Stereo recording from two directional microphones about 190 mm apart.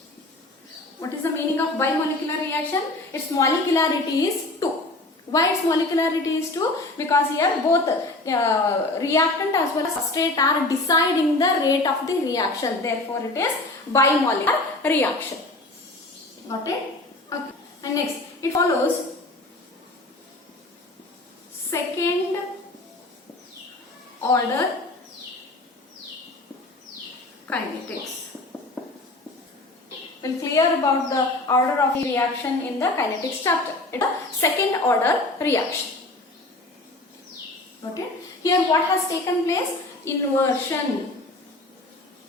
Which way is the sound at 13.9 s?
15° left (ahead or behind).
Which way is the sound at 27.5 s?
10° left (ahead or behind).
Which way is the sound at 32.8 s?
15° left (ahead or behind).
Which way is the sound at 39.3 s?
15° left (ahead or behind).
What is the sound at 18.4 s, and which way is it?
A woman's voice, 15° left (ahead or behind).